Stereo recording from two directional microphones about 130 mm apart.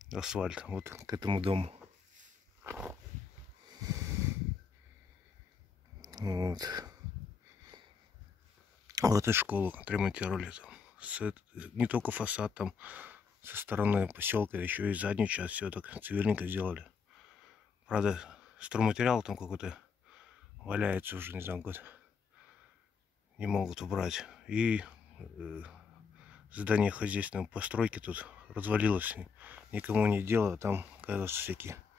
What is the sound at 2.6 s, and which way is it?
Dog, 20° right (ahead or behind).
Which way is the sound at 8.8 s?
25° right (ahead or behind).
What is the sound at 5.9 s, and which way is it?
Speech, 30° right (ahead or behind).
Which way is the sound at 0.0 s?
5° right (ahead or behind).